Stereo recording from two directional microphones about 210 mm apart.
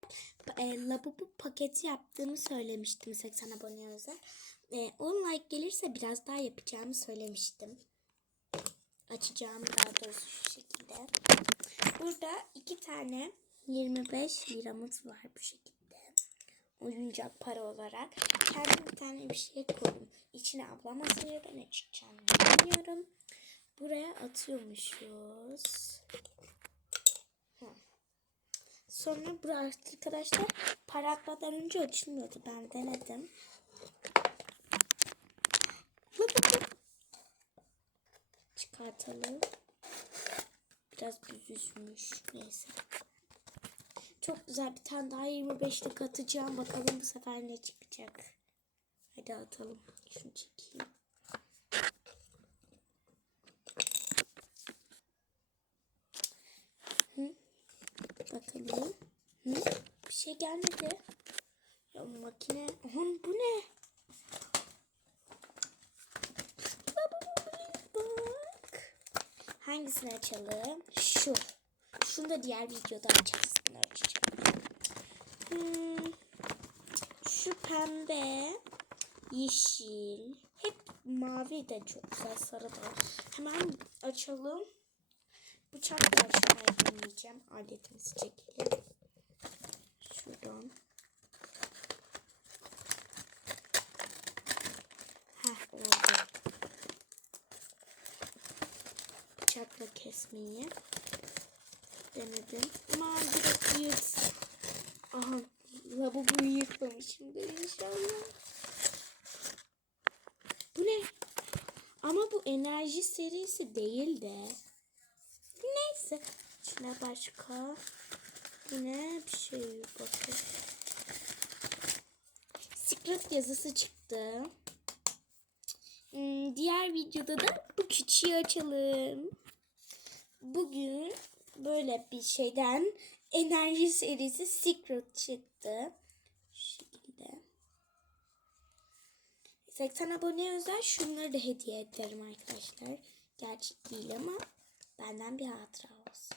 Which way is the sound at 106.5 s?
15° right (ahead or behind).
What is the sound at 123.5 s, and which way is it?
Speech, 15° right (ahead or behind).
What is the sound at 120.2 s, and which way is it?
Crumpling, 30° right (ahead or behind).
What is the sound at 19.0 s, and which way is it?
Speech, 25° right (ahead or behind).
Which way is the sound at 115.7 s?
25° right (ahead or behind).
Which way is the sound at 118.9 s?
40° right (ahead or behind).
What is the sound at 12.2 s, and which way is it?
Speech, 5° right (ahead or behind).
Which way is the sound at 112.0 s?
25° right (ahead or behind).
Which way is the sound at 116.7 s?
40° right (ahead or behind).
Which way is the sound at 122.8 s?
25° right (ahead or behind).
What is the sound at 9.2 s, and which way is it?
Speech, 20° right (ahead or behind).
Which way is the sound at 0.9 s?
15° right (ahead or behind).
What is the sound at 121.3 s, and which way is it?
Crumpling, 65° right (ahead or behind).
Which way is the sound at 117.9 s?
70° right (ahead or behind).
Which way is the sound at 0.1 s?
15° right (ahead or behind).